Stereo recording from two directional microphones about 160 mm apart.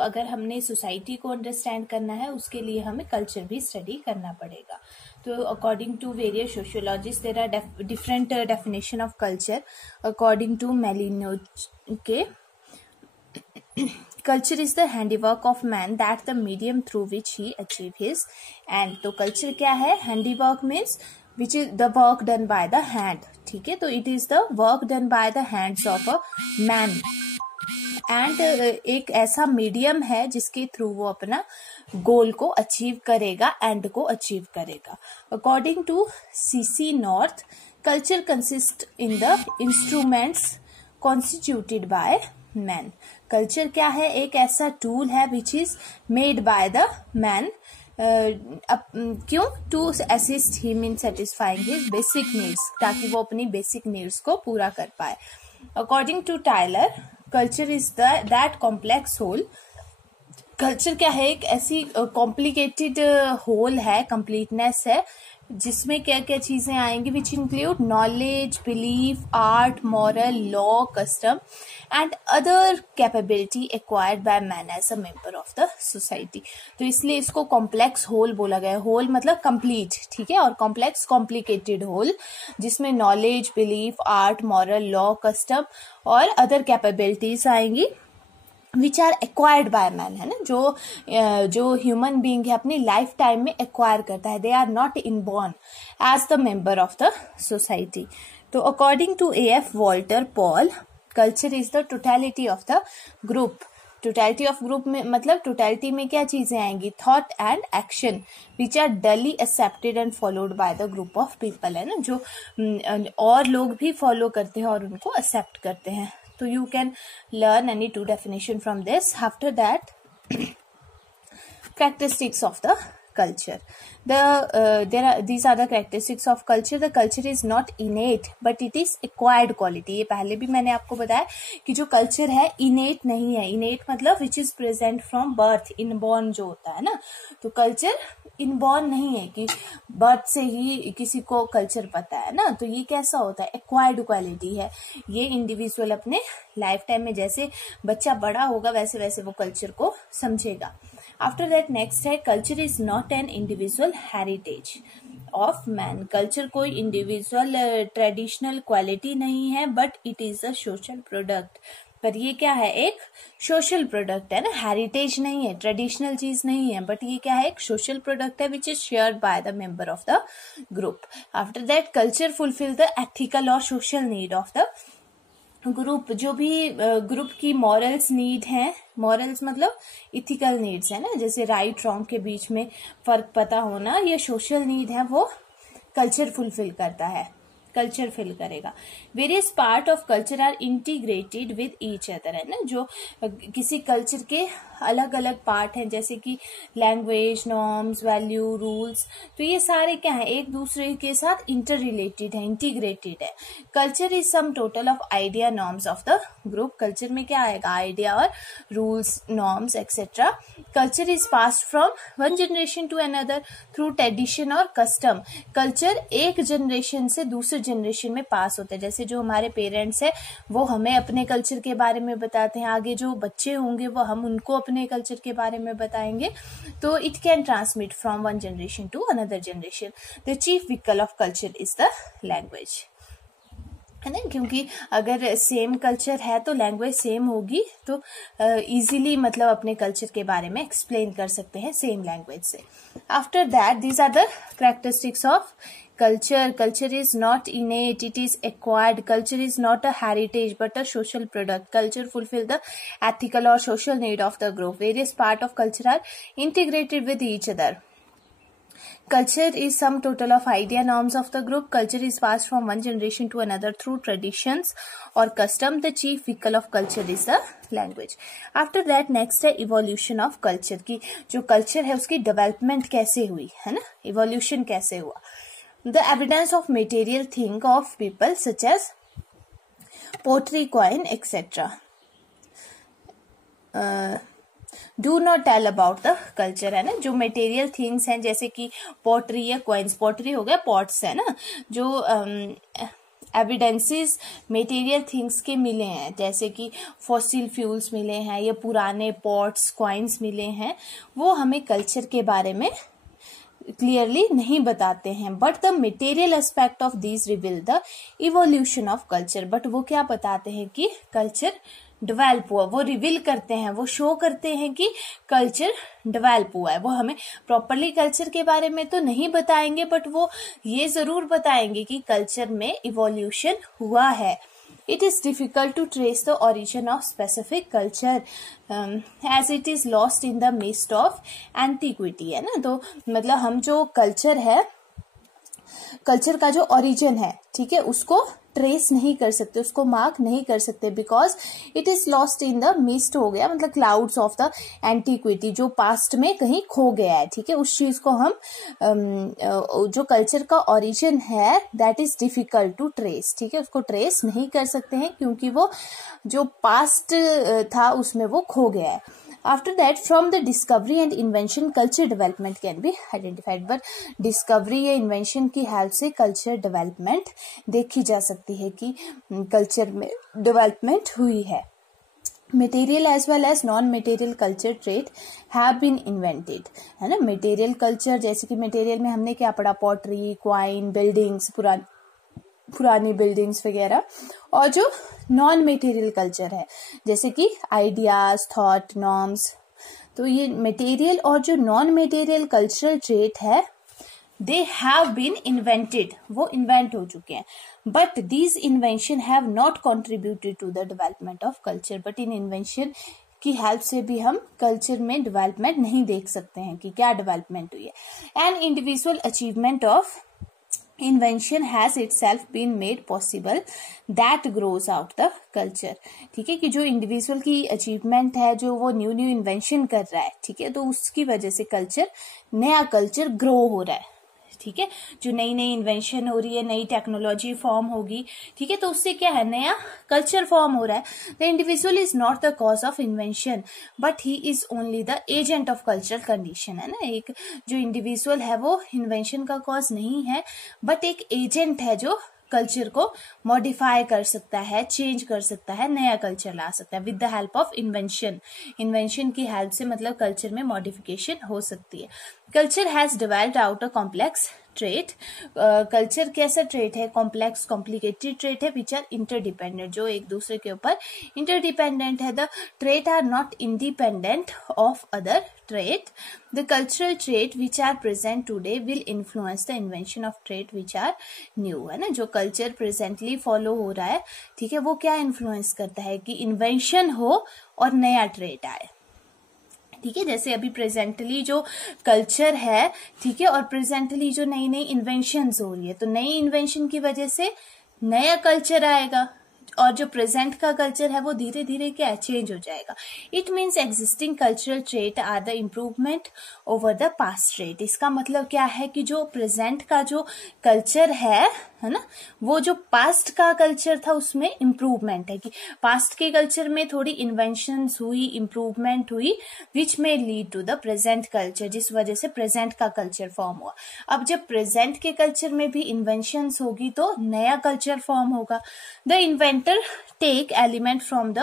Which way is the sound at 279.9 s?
15° left (ahead or behind).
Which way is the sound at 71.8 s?
Centre (ahead or behind).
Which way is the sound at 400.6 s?
20° left (ahead or behind).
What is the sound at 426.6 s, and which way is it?
Speech, 10° left (ahead or behind).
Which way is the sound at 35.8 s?
30° left (ahead or behind).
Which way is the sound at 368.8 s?
15° left (ahead or behind).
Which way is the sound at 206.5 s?
20° left (ahead or behind).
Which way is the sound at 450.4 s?
Centre (ahead or behind).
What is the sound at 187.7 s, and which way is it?
A woman's voice, 35° left (ahead or behind).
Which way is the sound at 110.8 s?
15° left (ahead or behind).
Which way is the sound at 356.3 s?
15° left (ahead or behind).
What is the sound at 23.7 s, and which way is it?
Speech, 25° left (ahead or behind).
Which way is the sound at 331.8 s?
15° left (ahead or behind).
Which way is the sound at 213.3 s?
5° left (ahead or behind).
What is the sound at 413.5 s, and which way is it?
A woman's voice, 55° left (ahead or behind).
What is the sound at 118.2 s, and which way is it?
Speech, centre (ahead or behind).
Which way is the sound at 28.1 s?
25° left (ahead or behind).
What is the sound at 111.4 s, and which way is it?
A woman's voice, 5° left (ahead or behind).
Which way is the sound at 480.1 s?
10° left (ahead or behind).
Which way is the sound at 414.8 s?
30° left (ahead or behind).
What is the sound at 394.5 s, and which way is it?
Speech, 10° left (ahead or behind).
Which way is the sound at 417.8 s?
20° left (ahead or behind).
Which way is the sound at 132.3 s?
40° left (ahead or behind).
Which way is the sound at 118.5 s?
Centre (ahead or behind).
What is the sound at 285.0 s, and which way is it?
A woman's voice, 20° left (ahead or behind).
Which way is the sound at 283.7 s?
25° left (ahead or behind).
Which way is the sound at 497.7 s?
5° left (ahead or behind).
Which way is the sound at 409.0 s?
20° left (ahead or behind).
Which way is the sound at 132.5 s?
25° left (ahead or behind).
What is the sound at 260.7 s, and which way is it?
A woman's voice, 15° left (ahead or behind).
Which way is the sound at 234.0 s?
10° left (ahead or behind).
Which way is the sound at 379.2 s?
15° left (ahead or behind).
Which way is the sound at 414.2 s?
40° left (ahead or behind).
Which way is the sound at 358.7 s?
30° left (ahead or behind).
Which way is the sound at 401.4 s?
5° left (ahead or behind).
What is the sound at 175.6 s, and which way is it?
A woman's voice, 30° left (ahead or behind).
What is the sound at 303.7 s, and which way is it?
A woman's voice, 15° left (ahead or behind).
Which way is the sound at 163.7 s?
5° left (ahead or behind).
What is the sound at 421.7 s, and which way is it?
A woman's voice, 40° left (ahead or behind).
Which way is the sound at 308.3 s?
20° left (ahead or behind).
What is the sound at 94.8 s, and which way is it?
Speech, 10° left (ahead or behind).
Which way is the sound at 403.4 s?
15° left (ahead or behind).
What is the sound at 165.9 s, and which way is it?
Speech, 5° left (ahead or behind).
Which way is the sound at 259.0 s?
10° left (ahead or behind).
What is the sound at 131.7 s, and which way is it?
A woman's voice, 20° left (ahead or behind).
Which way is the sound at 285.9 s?
10° left (ahead or behind).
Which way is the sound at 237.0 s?
5° left (ahead or behind).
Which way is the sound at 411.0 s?
50° left (ahead or behind).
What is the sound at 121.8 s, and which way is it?
A woman's voice, 5° left (ahead or behind).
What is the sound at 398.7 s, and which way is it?
Speech, 40° left (ahead or behind).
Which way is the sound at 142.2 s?
20° left (ahead or behind).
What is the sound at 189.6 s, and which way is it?
A woman's voice, 30° left (ahead or behind).